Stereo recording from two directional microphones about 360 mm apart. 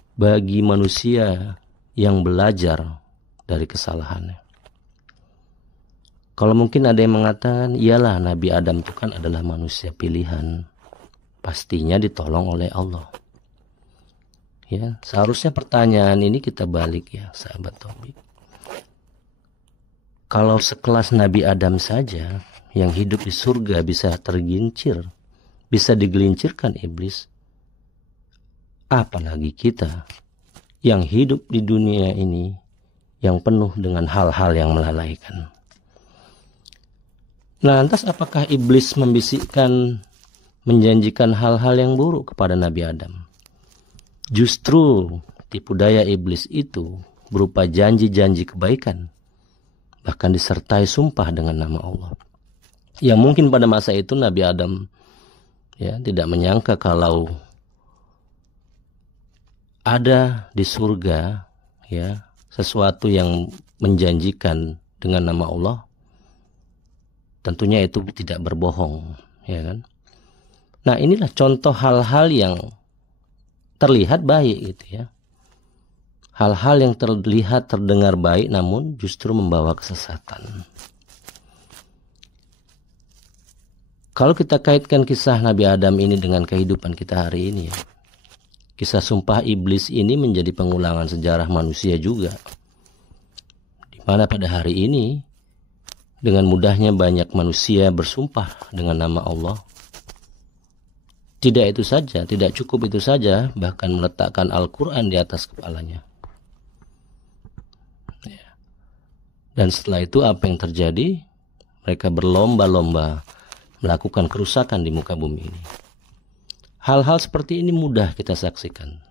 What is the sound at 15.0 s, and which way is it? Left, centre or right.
Speech, centre.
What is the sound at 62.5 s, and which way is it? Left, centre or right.
Speech, centre.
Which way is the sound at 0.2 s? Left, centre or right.
Centre.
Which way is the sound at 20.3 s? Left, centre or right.
Left.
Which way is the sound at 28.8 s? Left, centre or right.
Left.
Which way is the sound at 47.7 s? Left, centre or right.
Centre.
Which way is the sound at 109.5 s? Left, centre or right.
Centre.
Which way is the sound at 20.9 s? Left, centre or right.
Left.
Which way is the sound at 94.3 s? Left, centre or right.
Centre.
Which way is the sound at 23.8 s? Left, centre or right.
Centre.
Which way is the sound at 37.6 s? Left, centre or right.
Centre.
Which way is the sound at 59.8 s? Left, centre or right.
Centre.